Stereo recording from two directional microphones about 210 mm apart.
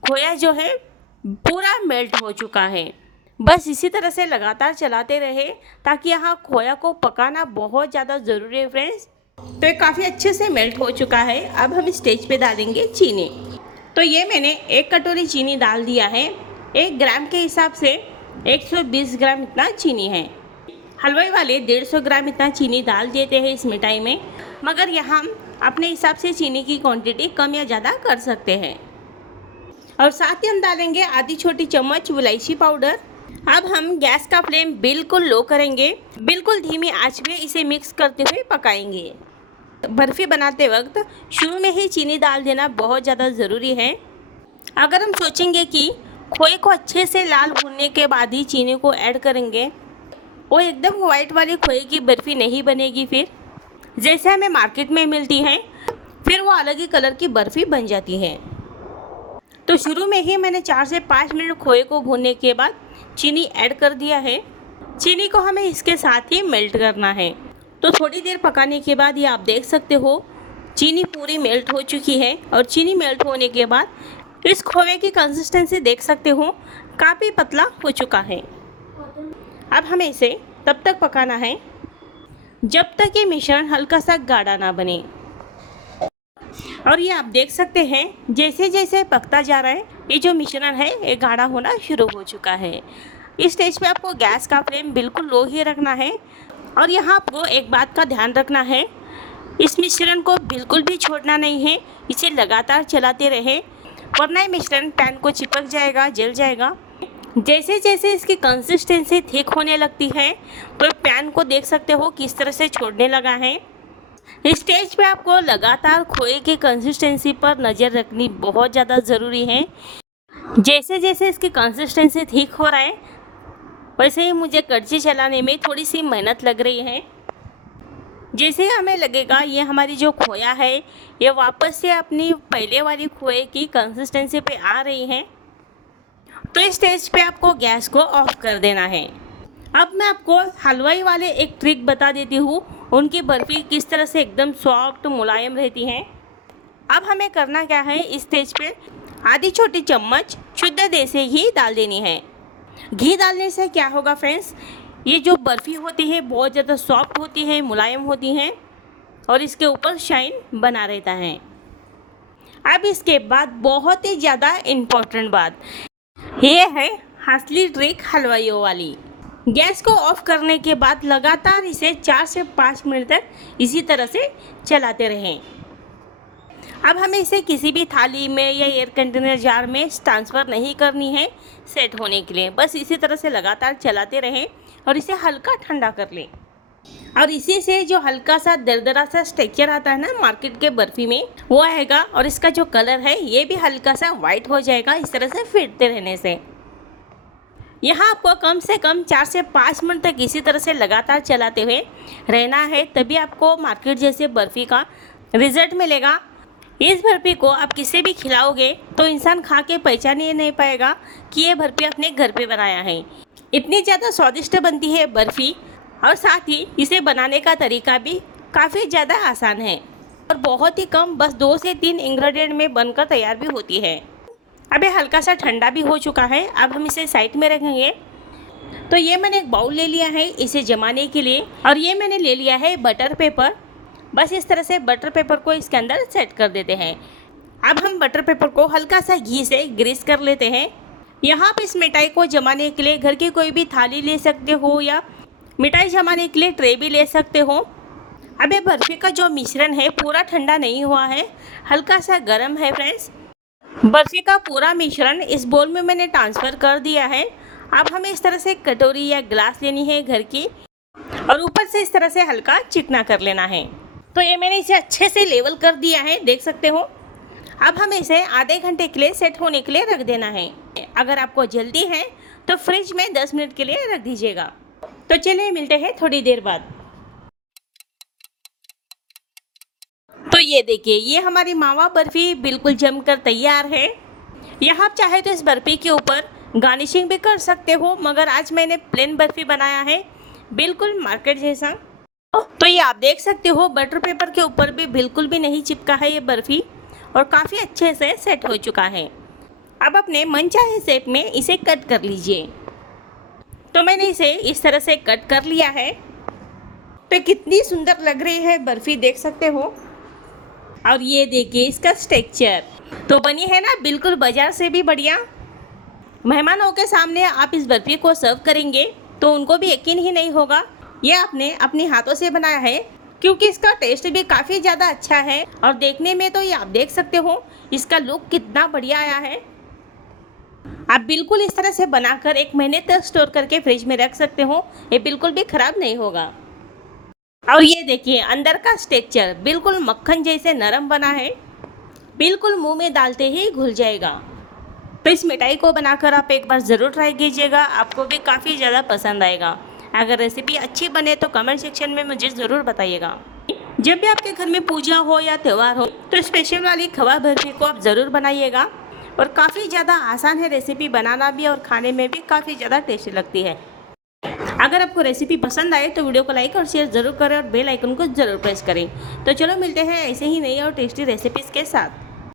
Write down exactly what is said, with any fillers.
खोया जो है पूरा मेल्ट हो चुका है। बस इसी तरह से लगातार चलाते रहे ताकि यहाँ खोया को पकाना बहुत ज़्यादा ज़रूरी है फ्रेंड्स। तो ये काफ़ी अच्छे से मेल्ट हो चुका है। अब हम स्टेज पे डालेंगे चीनी। तो ये मैंने एक कटोरी चीनी डाल दिया है। एक ग्राम के हिसाब से एक सौ बीस ग्राम इतना चीनी है। हलवाई वाले डेढ़ सौ ग्राम इतना चीनी डाल देते हैं इस मिठाई में, मगर यहाँ हम अपने हिसाब से चीनी की क्वांटिटी कम या ज़्यादा कर सकते हैं। और साथ ही हम डालेंगे आधी छोटी चम्मच इलायची पाउडर। अब हम गैस का फ्लेम बिल्कुल लो करेंगे, बिल्कुल धीमी आंच में इसे मिक्स करते हुए पकाएंगे। बर्फ़ी बनाते वक्त शुरू में ही चीनी डाल देना बहुत ज़्यादा ज़रूरी है। अगर हम सोचेंगे कि खोए को अच्छे से लाल भूनने के बाद ही चीनी को ऐड करेंगे, वो एकदम वाइट वाली खोए की बर्फ़ी नहीं बनेगी। फिर जैसे हमें मार्केट में मिलती है, फिर वो अलग ही कलर की बर्फ़ी बन जाती है। तो शुरू में ही मैंने चार से पाँच मिनट खोए को भूनने के बाद चीनी ऐड कर दिया है। चीनी को हमें इसके साथ ही मेल्ट करना है। तो थोड़ी देर पकाने के बाद ये आप देख सकते हो चीनी पूरी मेल्ट हो चुकी है। और चीनी मेल्ट होने के बाद इस खोए की कंसिस्टेंसी देख सकते हो काफ़ी पतला हो चुका है। अब हमें इसे तब तक पकाना है जब तक ये मिश्रण हल्का सा गाढ़ा ना बने। और ये आप देख सकते हैं जैसे जैसे पकता जा रहा है ये जो मिश्रण है ये गाढ़ा होना शुरू हो चुका है। इस स्टेज पे आपको गैस का फ्लेम बिल्कुल लो ही रखना है। और यहाँ आपको एक बात का ध्यान रखना है, इस मिश्रण को बिल्कुल भी छोड़ना नहीं है, इसे लगातार चलाते रहे वरना ये मिश्रण पैन को चिपक जाएगा, जल जाएगा। जैसे जैसे इसकी कंसिस्टेंसी थिक होने लगती है तो पैन को देख सकते हो किस तरह से छोड़ने लगा है। इस स्टेज पे आपको लगातार खोए की कंसिस्टेंसी पर नज़र रखनी बहुत ज़्यादा ज़रूरी है। जैसे जैसे इसकी कंसिस्टेंसी ठीक हो रहा है वैसे ही मुझे कड़छी चलाने में थोड़ी सी मेहनत लग रही है। जैसे हमें लगेगा ये हमारी जो खोया है ये वापस से अपनी पहले वाली खोए की कंसिस्टेंसी पे आ रही है, तो इस स्टेज पे आपको गैस को ऑफ कर देना है। अब मैं आपको हलवाई वाले एक ट्रिक बता देती हूँ, उनकी बर्फ़ी किस तरह से एकदम सॉफ्ट मुलायम रहती है। अब हमें करना क्या है, इस स्टेज पे आधी छोटी चम्मच शुद्ध देसी घी डाल देनी है। घी डालने से क्या होगा फ्रेंड्स, ये जो बर्फ़ी होती है बहुत ज़्यादा सॉफ्ट होती है, मुलायम होती है और इसके ऊपर शाइन बना रहता है। अब इसके बाद बहुत ही ज़्यादा इम्पोर्टेंट बात ये है असली ट्रिक हलवाइयों वाली। गैस को ऑफ करने के बाद लगातार इसे चार से पाँच मिनट तक इसी तरह से चलाते रहें। अब हमें इसे किसी भी थाली में या एयर कंटेनर जार में ट्रांसफ़र नहीं करनी है सेट होने के लिए। बस इसी तरह से लगातार चलाते रहें और इसे हल्का ठंडा कर लें। और इसी से जो हल्का सा दरदरा सा टेक्सचर आता है ना मार्केट के बर्फ़ी में, वो आएगा और इसका जो कलर है ये भी हल्का सा वाइट हो जाएगा इस तरह से फेंटते रहने से। यहाँ आपको कम से कम चार से पाँच मिनट तक इसी तरह से लगातार चलाते हुए रहना है, तभी आपको मार्केट जैसे बर्फ़ी का रिज़ल्ट मिलेगा। इस बर्फ़ी को आप किसे भी खिलाओगे तो इंसान खा के पहचान ही नहीं पाएगा कि ये बर्फ़ी अपने घर पे बनाया है। इतनी ज़्यादा स्वादिष्ट बनती है बर्फ़ी, और साथ ही इसे बनाने का तरीका भी काफ़ी ज़्यादा आसान है और बहुत ही कम, बस दो से तीन इंग्रेडिएंट में बनकर तैयार भी होती है। अब ये हल्का सा ठंडा भी हो चुका है, अब हम इसे साइड में रखेंगे। तो ये मैंने एक बाउल ले लिया है इसे जमाने के लिए, और ये मैंने ले लिया है बटर पेपर। बस इस तरह से बटर पेपर को इसके अंदर सेट कर देते हैं। अब हम बटर पेपर को हल्का सा घी से ग्रीस कर लेते हैं। यहाँ पे इस मिठाई को जमाने के लिए घर की कोई भी थाली ले सकते हो या मिठाई जमाने के लिए ट्रे भी ले सकते हो। अब ये बर्फ़ी का जो मिश्रण है पूरा ठंडा नहीं हुआ है, हल्का सा गर्म है फ्रेंड्स। बर्फ़ी का पूरा मिश्रण इस बोल में मैंने ट्रांसफ़र कर दिया है। अब हमें इस तरह से कटोरी या ग्लास लेनी है घर की, और ऊपर से इस तरह से हल्का चिकना कर लेना है। तो ये मैंने इसे अच्छे से लेवल कर दिया है, देख सकते हो। अब हमें इसे आधे घंटे के लिए सेट होने के लिए रख देना है। अगर आपको जल्दी है तो फ्रिज में दस मिनट के लिए रख दीजिएगा। तो चलिए मिलते हैं थोड़ी देर बाद। तो ये देखिए, ये हमारी मावा बर्फ़ी बिल्कुल जमकर तैयार है। यहाँ आप चाहे तो इस बर्फ़ी के ऊपर गार्निशिंग भी कर सकते हो, मगर आज मैंने प्लेन बर्फ़ी बनाया है, बिल्कुल मार्केट जैसा। तो ये आप देख सकते हो बटर पेपर के ऊपर भी बिल्कुल भी नहीं चिपका है ये बर्फ़ी, और काफ़ी अच्छे से सेट हो चुका है। अब अपने मनचाहे शेप में इसे कट कर लीजिए। तो मैंने इसे इस तरह से कट कर लिया है। तो कितनी सुंदर लग रही है बर्फ़ी, देख सकते हो। और ये देखिए इसका टेक्सचर तो बनी है ना बिल्कुल बाजार से भी बढ़िया। मेहमानों के सामने आप इस बर्फ़ी को सर्व करेंगे तो उनको भी यकीन ही नहीं होगा ये आपने अपने हाथों से बनाया है, क्योंकि इसका टेस्ट भी काफ़ी ज़्यादा अच्छा है। और देखने में तो ये आप देख सकते हो इसका लुक कितना बढ़िया आया है। आप बिल्कुल इस तरह से बनाकर एक महीने तक स्टोर करके फ्रिज में रख सकते हो, ये बिल्कुल भी ख़राब नहीं होगा। और ये देखिए अंदर का टेक्सचर बिल्कुल मक्खन जैसे नरम बना है, बिल्कुल मुंह में डालते ही घुल जाएगा। तो इस मिठाई को बनाकर आप एक बार ज़रूर ट्राई कीजिएगा, आपको भी काफ़ी ज़्यादा पसंद आएगा। अगर रेसिपी अच्छी बने तो कमेंट सेक्शन में मुझे ज़रूर बताइएगा। जब भी आपके घर में पूजा हो या त्यौहार हो तो स्पेशल वाली खवा बर्फ़ी को आप ज़रूर बनाइएगा, और काफ़ी ज़्यादा आसान है रेसिपी बनाना भी, और खाने में भी काफ़ी ज़्यादा टेस्टी लगती है। अगर आपको रेसिपी पसंद आए तो वीडियो को लाइक और शेयर ज़रूर करें, और बेल आइकन को ज़रूर प्रेस करें। तो चलो मिलते हैं ऐसे ही नई और टेस्टी रेसिपीज़ के साथ।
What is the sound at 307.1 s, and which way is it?
A woman's voice, 45° left (ahead or behind).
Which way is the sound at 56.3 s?
50° left (ahead or behind).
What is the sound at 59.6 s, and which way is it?
A woman's voice, 50° left (ahead or behind).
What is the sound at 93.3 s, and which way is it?
A woman's voice, 55° left (ahead or behind).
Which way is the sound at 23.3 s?
55° left (ahead or behind).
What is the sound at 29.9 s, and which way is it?
A woman's voice, 45° left (ahead or behind).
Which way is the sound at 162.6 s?
50° left (ahead or behind).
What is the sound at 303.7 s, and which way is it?
A woman's voice, 55° left (ahead or behind).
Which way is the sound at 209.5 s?
50° left (ahead or behind).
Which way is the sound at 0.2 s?
55° left (ahead or behind).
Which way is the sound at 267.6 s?
50° left (ahead or behind).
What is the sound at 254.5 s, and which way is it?
A woman's voice, 50° left (ahead or behind).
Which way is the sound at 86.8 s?
50° left (ahead or behind).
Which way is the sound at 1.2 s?
40° left (ahead or behind).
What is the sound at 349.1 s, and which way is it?
A woman's voice, 55° left (ahead or behind).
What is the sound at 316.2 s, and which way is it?
A woman's voice, 50° left (ahead or behind).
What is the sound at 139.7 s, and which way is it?
A woman's voice, 55° left (ahead or behind).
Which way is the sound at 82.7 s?
55° left (ahead or behind).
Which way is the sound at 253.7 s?
Centre (ahead or behind).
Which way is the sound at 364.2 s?
Centre (ahead or behind).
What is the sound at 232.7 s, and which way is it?
A woman's voice, 45° left (ahead or behind).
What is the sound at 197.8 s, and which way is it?
A woman's voice, 55° left (ahead or behind).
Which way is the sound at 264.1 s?
35° left (ahead or behind).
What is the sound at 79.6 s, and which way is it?
A woman's voice, 45° left (ahead or behind).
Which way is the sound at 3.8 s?
50° left (ahead or behind).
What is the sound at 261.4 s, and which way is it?
A woman's voice, 55° left (ahead or behind).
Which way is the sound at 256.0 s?
55° left (ahead or behind).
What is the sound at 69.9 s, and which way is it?
A woman's voice, 55° left (ahead or behind).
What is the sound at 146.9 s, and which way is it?
A woman's voice, 55° left (ahead or behind).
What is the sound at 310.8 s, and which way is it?
A woman's voice, 45° left (ahead or behind).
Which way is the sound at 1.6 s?
55° left (ahead or behind).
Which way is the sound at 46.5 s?
55° left (ahead or behind).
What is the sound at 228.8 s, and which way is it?
A woman's voice, 45° left (ahead or behind).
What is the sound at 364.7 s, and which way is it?
A woman's voice, 55° left (ahead or behind).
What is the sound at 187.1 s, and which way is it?
A woman's voice, 45° left (ahead or behind).